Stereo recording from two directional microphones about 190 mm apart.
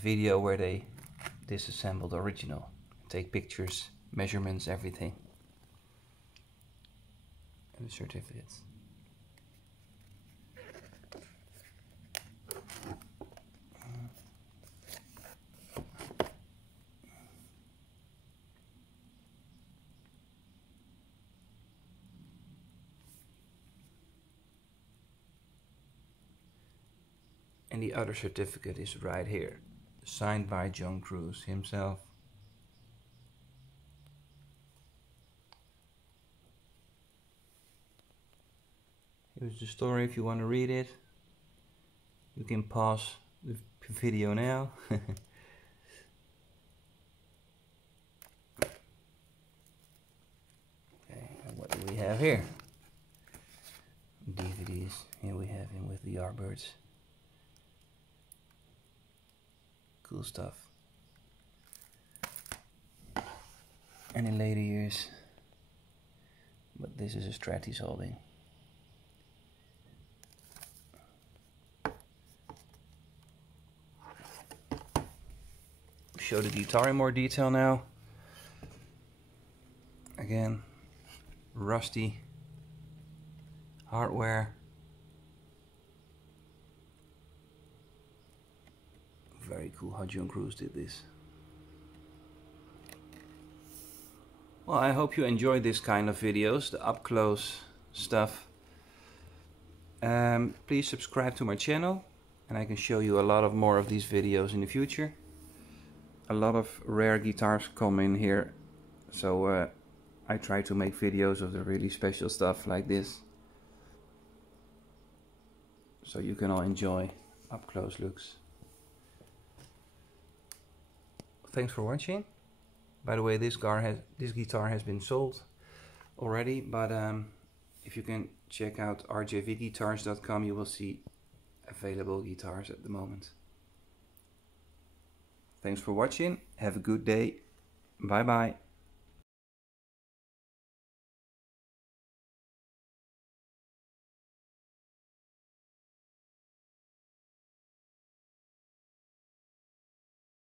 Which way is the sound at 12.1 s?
60° right (ahead or behind).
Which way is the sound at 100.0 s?
5° right (ahead or behind).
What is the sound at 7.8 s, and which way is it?
Speech, centre (ahead or behind).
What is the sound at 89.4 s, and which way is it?
Speech, centre (ahead or behind).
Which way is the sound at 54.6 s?
10° right (ahead or behind).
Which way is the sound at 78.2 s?
Centre (ahead or behind).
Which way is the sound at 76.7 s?
10° right (ahead or behind).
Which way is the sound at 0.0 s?
Centre (ahead or behind).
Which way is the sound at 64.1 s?
10° right (ahead or behind).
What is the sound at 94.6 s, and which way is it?
Speech, centre (ahead or behind).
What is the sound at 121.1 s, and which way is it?
Speech, 5° left (ahead or behind).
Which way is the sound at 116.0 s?
25° left (ahead or behind).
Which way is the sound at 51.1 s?
10° right (ahead or behind).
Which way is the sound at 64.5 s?
10° right (ahead or behind).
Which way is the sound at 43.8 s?
5° left (ahead or behind).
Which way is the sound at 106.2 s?
5° left (ahead or behind).